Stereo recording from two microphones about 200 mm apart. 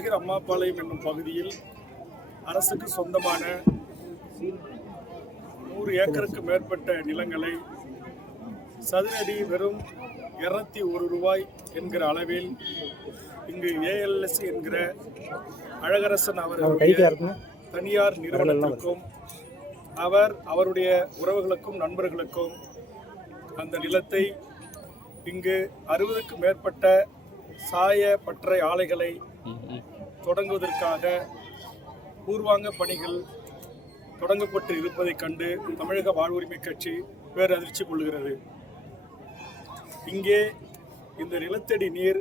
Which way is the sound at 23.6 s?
Centre (ahead or behind).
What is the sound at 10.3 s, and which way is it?
Speech, 5° right (ahead or behind).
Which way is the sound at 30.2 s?
Centre (ahead or behind).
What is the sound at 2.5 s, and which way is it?
Speech, centre (ahead or behind).